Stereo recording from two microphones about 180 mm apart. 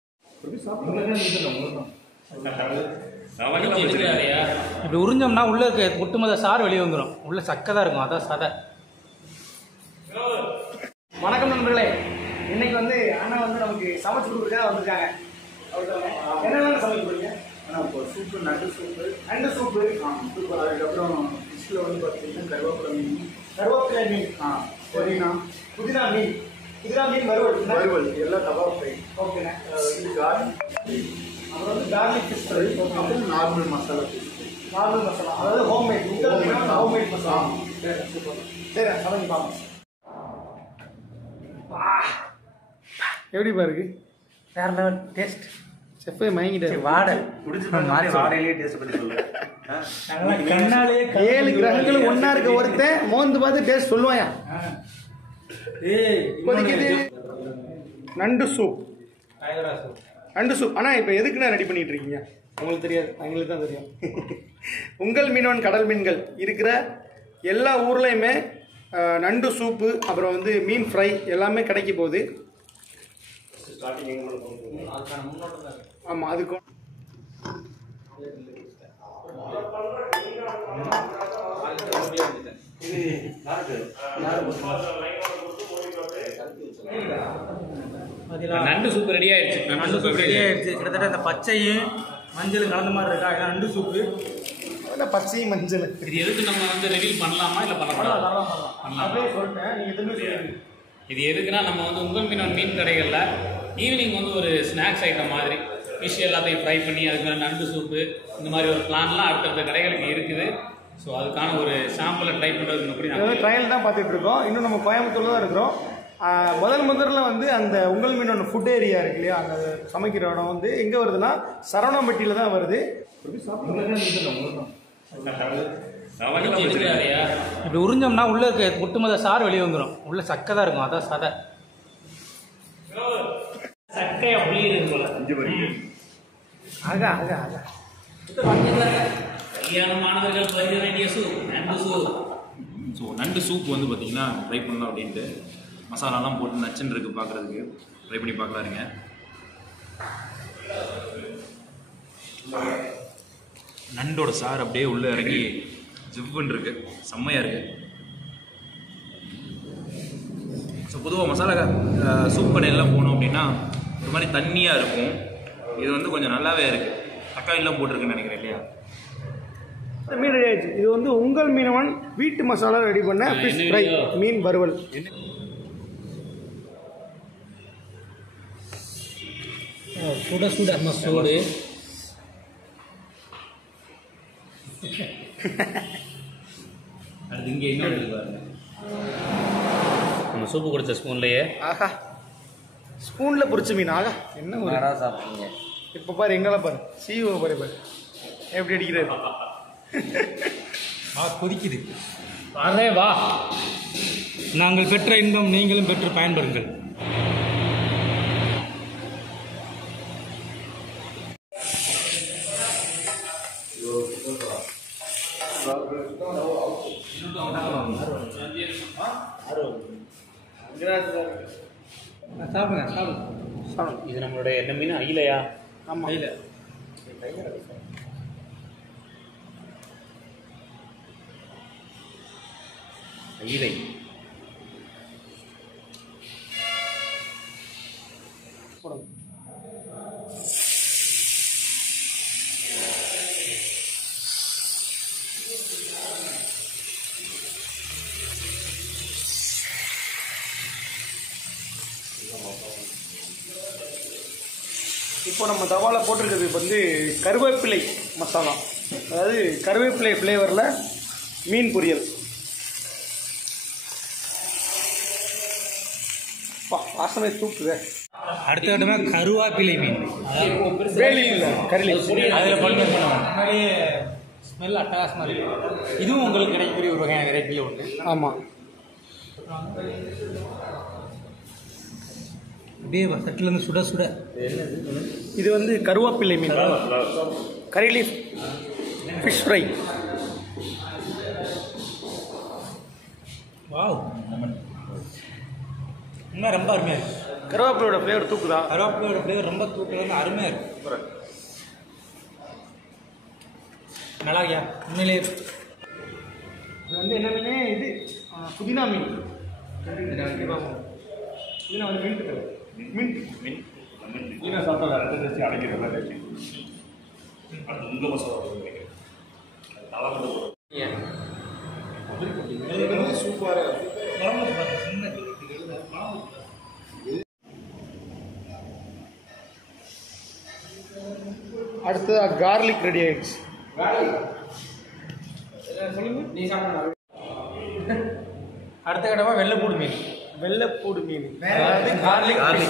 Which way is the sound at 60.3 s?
Centre (ahead or behind).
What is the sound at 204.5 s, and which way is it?
A man's voice, 50° right (ahead or behind).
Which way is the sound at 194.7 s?
15° right (ahead or behind).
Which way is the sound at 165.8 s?
Centre (ahead or behind).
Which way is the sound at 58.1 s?
Centre (ahead or behind).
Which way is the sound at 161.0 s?
Centre (ahead or behind).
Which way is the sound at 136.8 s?
10° right (ahead or behind).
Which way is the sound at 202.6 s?
10° left (ahead or behind).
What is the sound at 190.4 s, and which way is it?
Speech, centre (ahead or behind).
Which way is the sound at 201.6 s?
60° right (ahead or behind).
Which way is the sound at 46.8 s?
15° left (ahead or behind).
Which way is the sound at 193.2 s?
Centre (ahead or behind).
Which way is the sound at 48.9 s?
Centre (ahead or behind).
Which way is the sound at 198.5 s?
5° left (ahead or behind).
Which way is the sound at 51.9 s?
15° left (ahead or behind).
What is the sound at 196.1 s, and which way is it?
Speech, 5° left (ahead or behind).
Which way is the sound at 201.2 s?
35° right (ahead or behind).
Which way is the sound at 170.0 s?
10° left (ahead or behind).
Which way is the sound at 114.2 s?
20° left (ahead or behind).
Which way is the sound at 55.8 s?
55° left (ahead or behind).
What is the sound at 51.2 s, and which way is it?
A man's voice, 5° right (ahead or behind).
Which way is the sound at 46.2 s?
Centre (ahead or behind).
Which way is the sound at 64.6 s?
5° left (ahead or behind).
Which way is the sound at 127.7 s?
Centre (ahead or behind).